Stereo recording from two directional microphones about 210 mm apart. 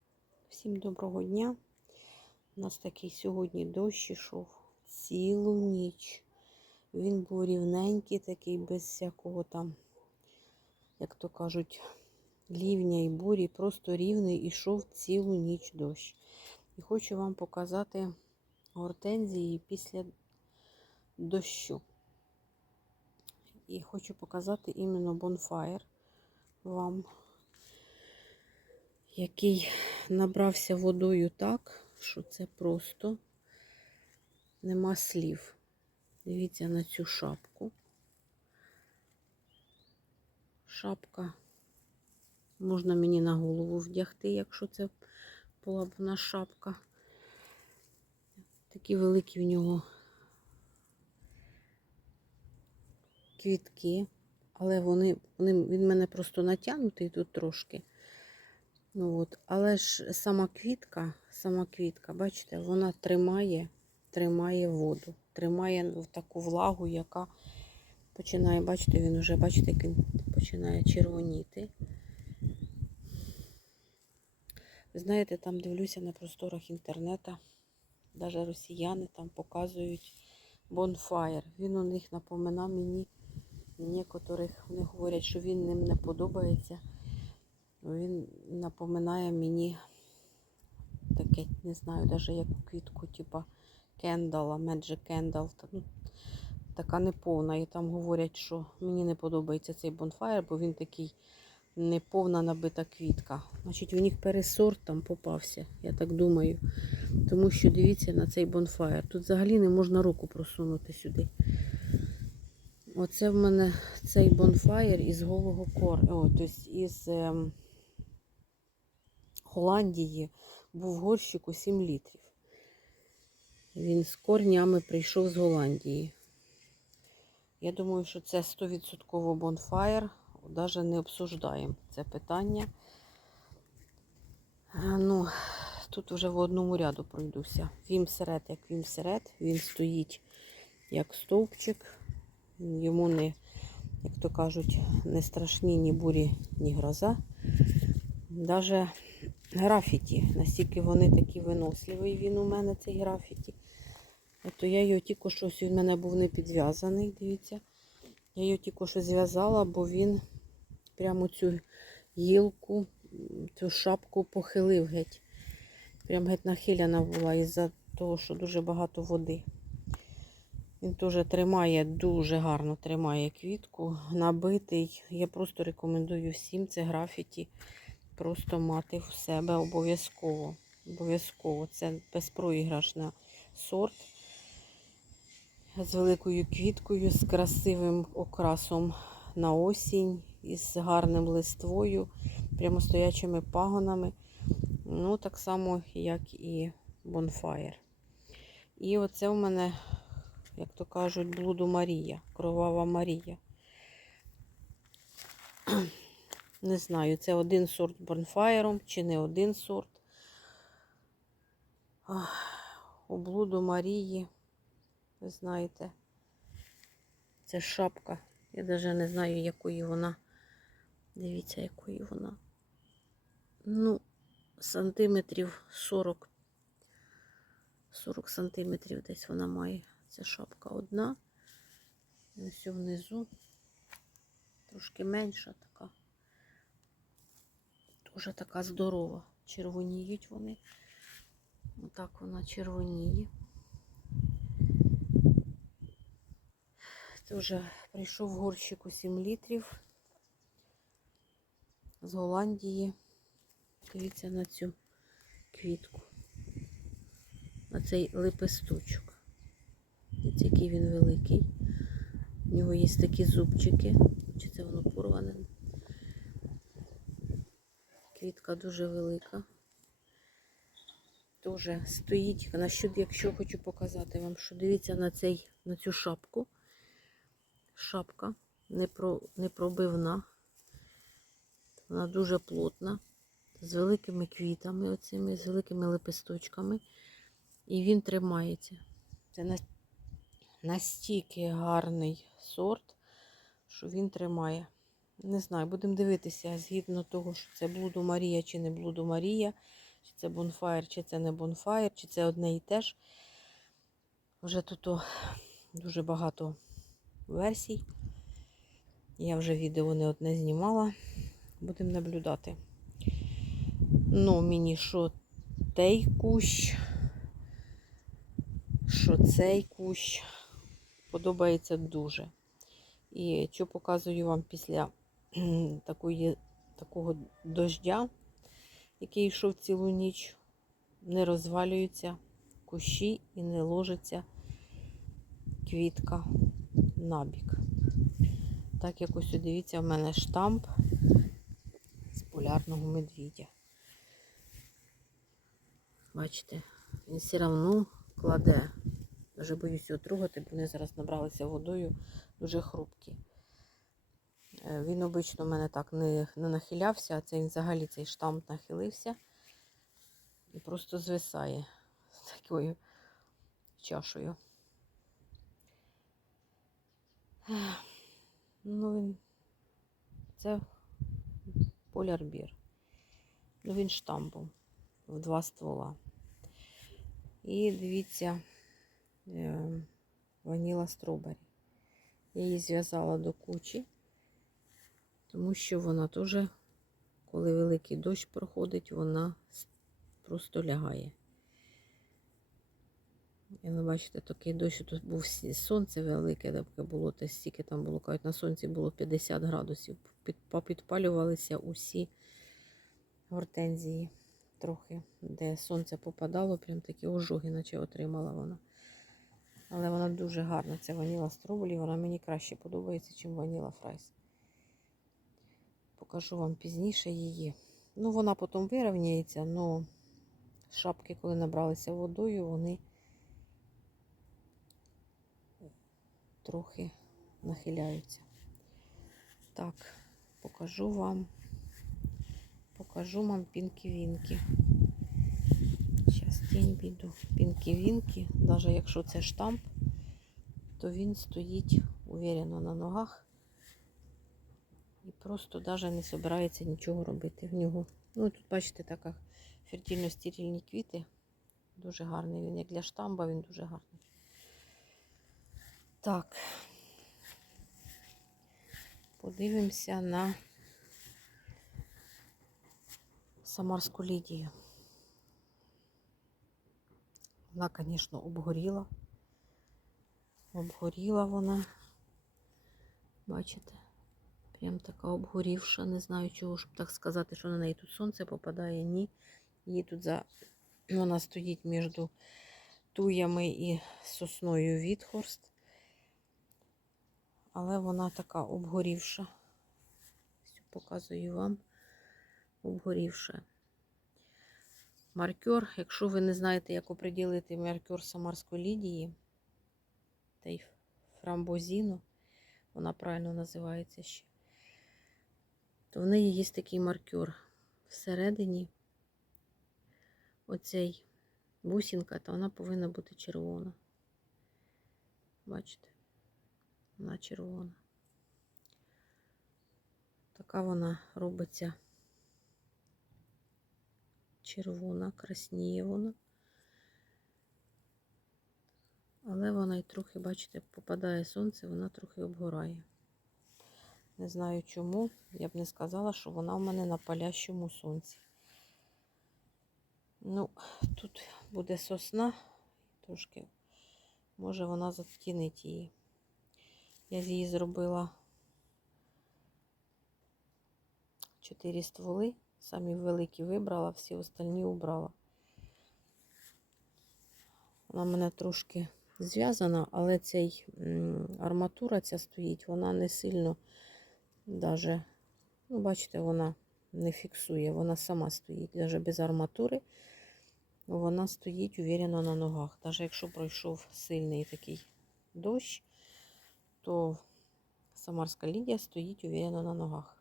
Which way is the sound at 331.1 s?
5° right (ahead or behind).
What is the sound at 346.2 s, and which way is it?
Speech, 20° right (ahead or behind).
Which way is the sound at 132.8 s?
Centre (ahead or behind).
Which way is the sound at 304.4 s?
5° right (ahead or behind).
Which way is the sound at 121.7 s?
15° right (ahead or behind).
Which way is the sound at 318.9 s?
5° left (ahead or behind).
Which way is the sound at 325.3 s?
10° right (ahead or behind).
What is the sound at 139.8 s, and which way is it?
Speech, 25° right (ahead or behind).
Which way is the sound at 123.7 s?
25° right (ahead or behind).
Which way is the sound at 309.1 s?
Centre (ahead or behind).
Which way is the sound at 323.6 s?
5° right (ahead or behind).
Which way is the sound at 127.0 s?
10° right (ahead or behind).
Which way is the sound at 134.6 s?
10° right (ahead or behind).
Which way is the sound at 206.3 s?
Centre (ahead or behind).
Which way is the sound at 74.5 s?
5° right (ahead or behind).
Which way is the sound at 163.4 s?
20° right (ahead or behind).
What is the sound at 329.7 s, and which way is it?
Speech, 5° right (ahead or behind).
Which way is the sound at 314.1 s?
5° right (ahead or behind).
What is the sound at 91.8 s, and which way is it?
Speech, 10° left (ahead or behind).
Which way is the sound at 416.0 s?
20° right (ahead or behind).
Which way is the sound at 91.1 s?
Centre (ahead or behind).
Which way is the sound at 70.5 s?
5° right (ahead or behind).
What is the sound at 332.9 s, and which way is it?
Speech, 5° right (ahead or behind).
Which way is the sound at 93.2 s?
5° left (ahead or behind).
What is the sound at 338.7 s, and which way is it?
Speech, 5° left (ahead or behind).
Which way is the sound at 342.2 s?
15° right (ahead or behind).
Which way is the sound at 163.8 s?
20° right (ahead or behind).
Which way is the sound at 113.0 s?
20° right (ahead or behind).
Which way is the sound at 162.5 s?
20° right (ahead or behind).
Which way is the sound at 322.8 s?
5° right (ahead or behind).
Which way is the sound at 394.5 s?
25° right (ahead or behind).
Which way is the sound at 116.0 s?
10° right (ahead or behind).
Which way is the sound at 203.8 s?
Centre (ahead or behind).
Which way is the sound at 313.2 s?
5° right (ahead or behind).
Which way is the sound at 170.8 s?
15° right (ahead or behind).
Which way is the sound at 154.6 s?
25° right (ahead or behind).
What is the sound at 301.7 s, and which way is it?
Speech, centre (ahead or behind).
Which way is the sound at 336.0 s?
5° right (ahead or behind).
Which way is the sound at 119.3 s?
15° right (ahead or behind).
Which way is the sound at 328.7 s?
Centre (ahead or behind).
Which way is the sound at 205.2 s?
10° left (ahead or behind).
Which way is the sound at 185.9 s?
10° right (ahead or behind).